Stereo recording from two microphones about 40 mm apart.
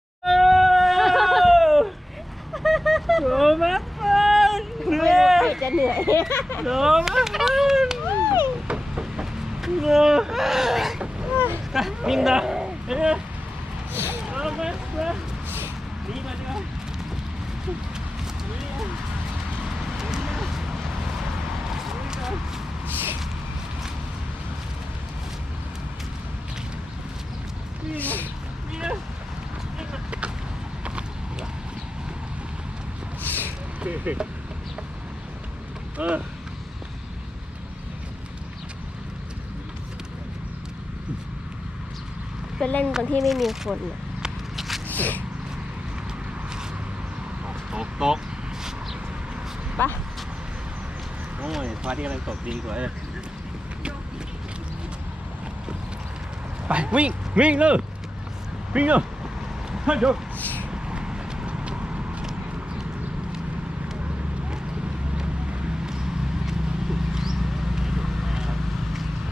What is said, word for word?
โดนมันเหนื่อยจะเหนื่อยโดนมันเหนื่อยนิ่งดาเฮ้ยโดนมันดีมาดีไปเล่นตรงที่ไม่มีคนตกตกปะโอ้ยฟ้าที่กำลังตกดีกว่าไปวิ่งวิ่งเลยวิ่งเลยเฮ้ยเดี๋ยว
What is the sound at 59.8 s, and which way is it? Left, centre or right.
Speech, centre.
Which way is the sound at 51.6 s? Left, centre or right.
Right.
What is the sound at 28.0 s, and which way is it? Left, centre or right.
Speech, left.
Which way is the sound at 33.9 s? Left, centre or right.
Right.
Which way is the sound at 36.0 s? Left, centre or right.
Right.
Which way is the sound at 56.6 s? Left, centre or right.
Right.